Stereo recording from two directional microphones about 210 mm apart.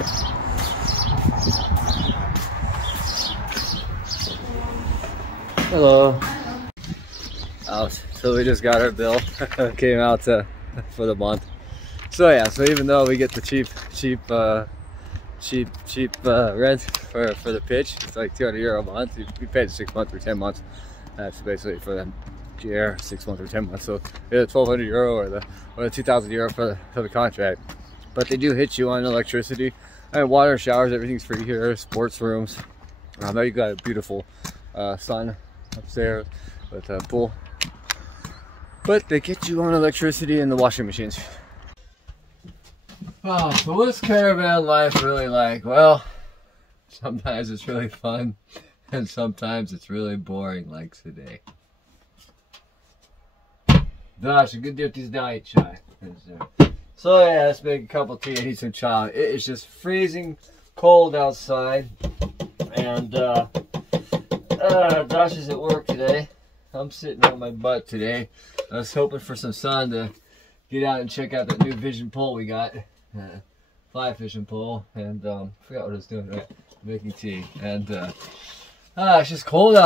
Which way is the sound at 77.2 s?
5° right (ahead or behind).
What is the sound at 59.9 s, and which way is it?
Speech, centre (ahead or behind).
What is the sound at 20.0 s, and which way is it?
Speech, 5° right (ahead or behind).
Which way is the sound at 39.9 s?
10° right (ahead or behind).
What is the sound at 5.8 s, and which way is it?
Speech, 20° right (ahead or behind).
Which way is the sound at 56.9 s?
Centre (ahead or behind).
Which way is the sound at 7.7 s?
5° right (ahead or behind).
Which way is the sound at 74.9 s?
Centre (ahead or behind).